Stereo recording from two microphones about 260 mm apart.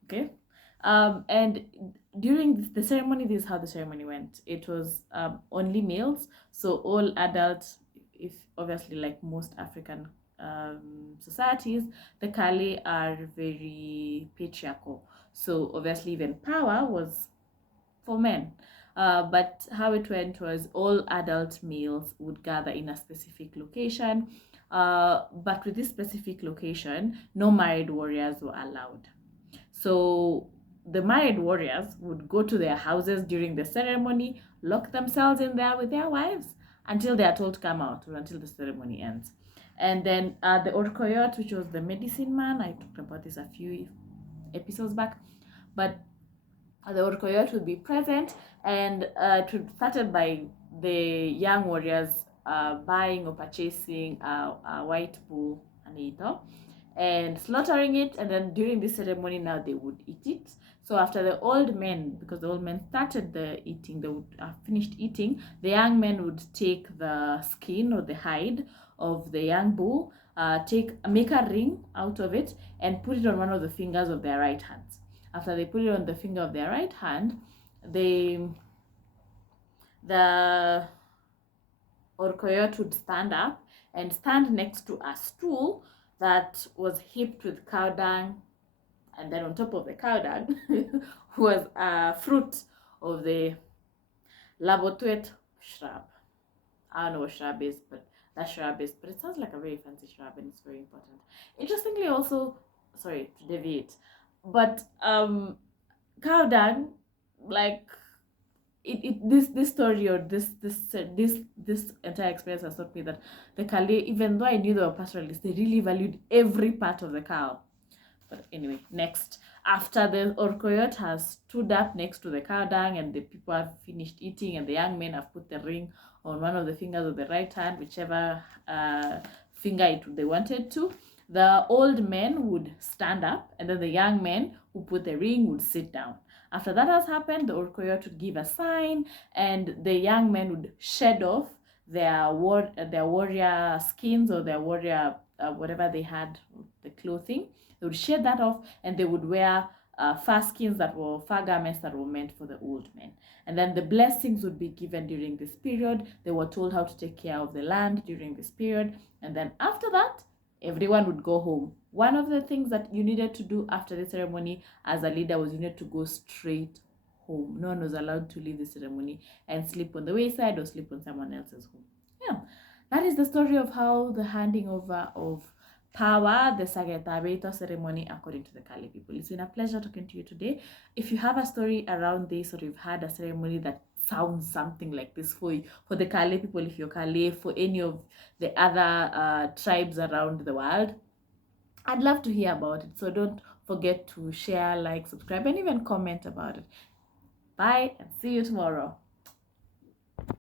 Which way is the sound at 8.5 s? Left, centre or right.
Right.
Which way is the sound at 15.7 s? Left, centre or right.
Right.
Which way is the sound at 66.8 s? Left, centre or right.
Right.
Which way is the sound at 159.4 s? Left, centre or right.
Right.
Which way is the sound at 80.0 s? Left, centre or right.
Right.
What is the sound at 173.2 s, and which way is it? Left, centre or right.
Speech, right.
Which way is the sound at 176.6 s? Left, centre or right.
Right.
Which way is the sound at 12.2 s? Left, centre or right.
Right.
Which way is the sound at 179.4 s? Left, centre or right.
Right.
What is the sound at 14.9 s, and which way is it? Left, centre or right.
Speech, right.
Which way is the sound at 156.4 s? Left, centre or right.
Right.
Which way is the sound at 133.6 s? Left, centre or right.
Right.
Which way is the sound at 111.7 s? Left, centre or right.
Right.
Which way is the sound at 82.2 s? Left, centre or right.
Right.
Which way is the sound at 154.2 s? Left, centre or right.
Centre.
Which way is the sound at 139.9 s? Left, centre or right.
Right.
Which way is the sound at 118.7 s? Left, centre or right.
Right.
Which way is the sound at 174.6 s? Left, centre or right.
Right.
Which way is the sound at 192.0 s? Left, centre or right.
Right.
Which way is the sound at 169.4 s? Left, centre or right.
Right.